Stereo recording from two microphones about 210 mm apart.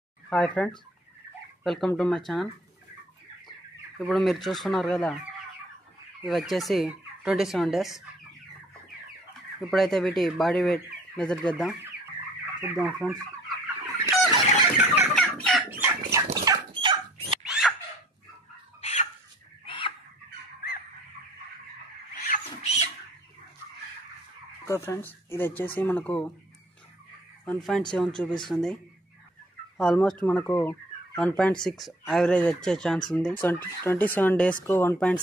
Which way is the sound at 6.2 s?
Centre (ahead or behind).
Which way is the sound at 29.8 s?
Centre (ahead or behind).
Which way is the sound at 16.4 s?
20° right (ahead or behind).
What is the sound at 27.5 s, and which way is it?
Speech, centre (ahead or behind).